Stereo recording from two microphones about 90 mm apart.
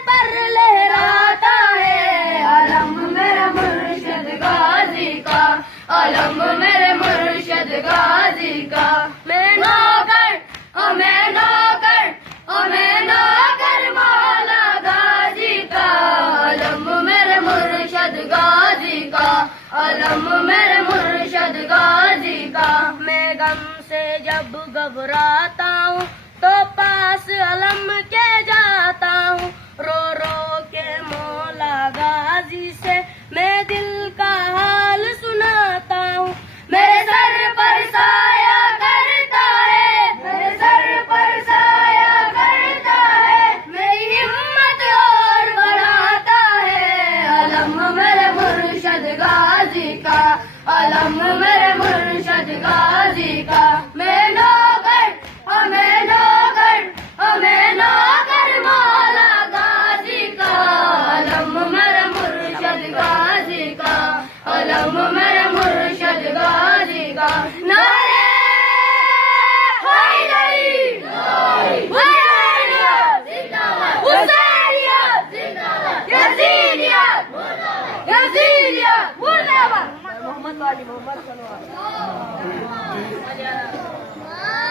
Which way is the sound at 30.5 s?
25° right (ahead or behind).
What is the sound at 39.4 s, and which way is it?
Child singing, 15° right (ahead or behind).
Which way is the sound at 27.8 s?
40° right (ahead or behind).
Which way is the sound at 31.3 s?
15° right (ahead or behind).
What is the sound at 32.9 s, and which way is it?
Female singing, 15° right (ahead or behind).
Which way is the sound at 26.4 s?
35° right (ahead or behind).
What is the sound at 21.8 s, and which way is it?
Carnatic music, 30° right (ahead or behind).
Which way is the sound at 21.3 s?
35° right (ahead or behind).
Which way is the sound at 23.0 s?
35° right (ahead or behind).